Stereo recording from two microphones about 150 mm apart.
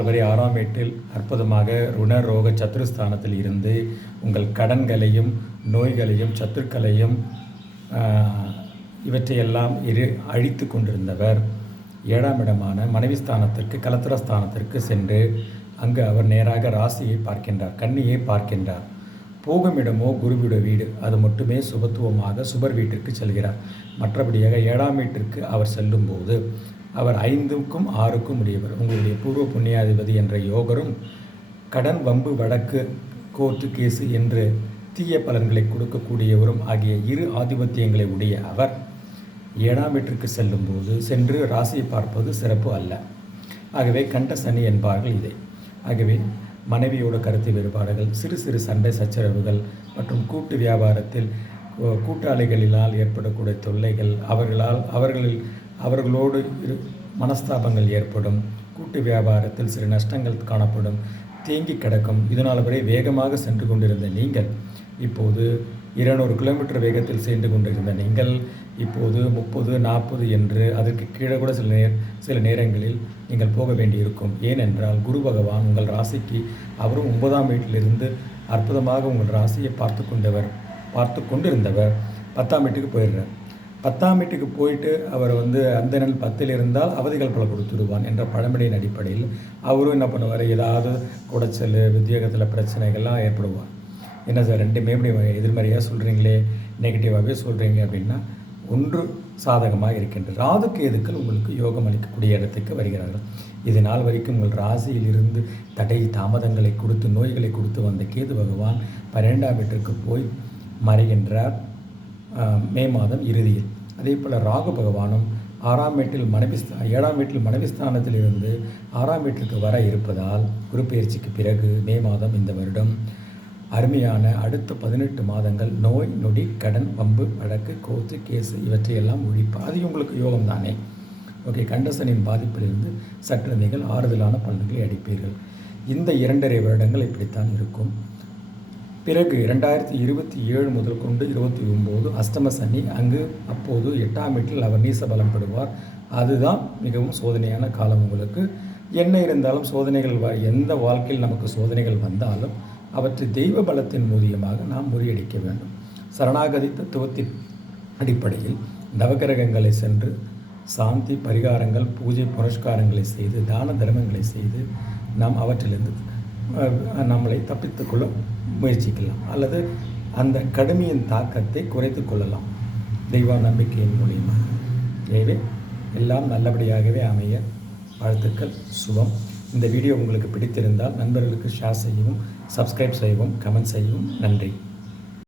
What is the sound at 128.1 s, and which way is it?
A man's voice, 25° right (ahead or behind).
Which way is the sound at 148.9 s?
25° right (ahead or behind).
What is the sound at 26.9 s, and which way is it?
A man's voice, 25° right (ahead or behind).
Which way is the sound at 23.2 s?
20° right (ahead or behind).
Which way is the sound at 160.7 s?
25° right (ahead or behind).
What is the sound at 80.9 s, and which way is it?
A man's voice, 20° right (ahead or behind).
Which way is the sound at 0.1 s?
20° right (ahead or behind).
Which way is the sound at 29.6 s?
20° right (ahead or behind).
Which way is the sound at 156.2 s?
25° right (ahead or behind).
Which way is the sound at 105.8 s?
25° right (ahead or behind).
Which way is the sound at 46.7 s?
20° right (ahead or behind).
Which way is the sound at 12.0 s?
20° right (ahead or behind).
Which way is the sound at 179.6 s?
20° right (ahead or behind).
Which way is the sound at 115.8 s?
25° right (ahead or behind).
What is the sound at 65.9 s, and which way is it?
A man's voice, 25° right (ahead or behind).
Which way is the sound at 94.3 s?
20° right (ahead or behind).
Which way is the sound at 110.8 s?
25° right (ahead or behind).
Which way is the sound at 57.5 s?
25° right (ahead or behind).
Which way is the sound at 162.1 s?
25° right (ahead or behind).